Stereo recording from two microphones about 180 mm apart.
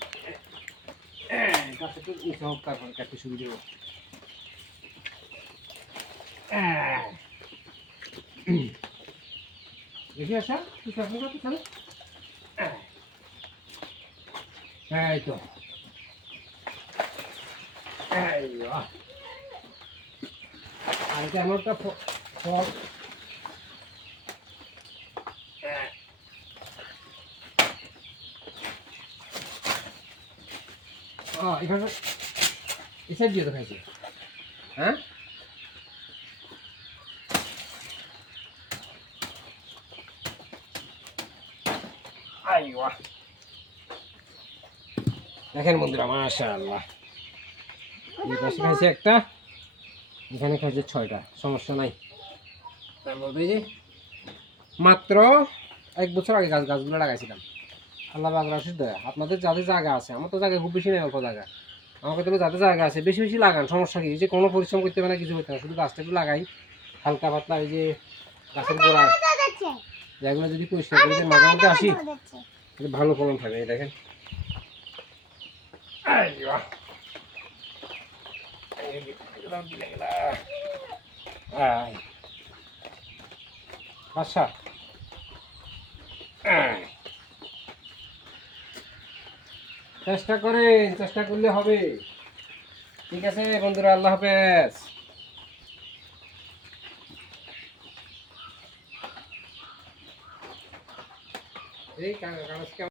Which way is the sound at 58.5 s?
20° right (ahead or behind).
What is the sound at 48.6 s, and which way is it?
Speech, 30° right (ahead or behind).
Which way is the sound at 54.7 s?
50° right (ahead or behind).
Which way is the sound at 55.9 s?
20° right (ahead or behind).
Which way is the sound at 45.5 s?
20° right (ahead or behind).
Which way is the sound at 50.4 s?
30° right (ahead or behind).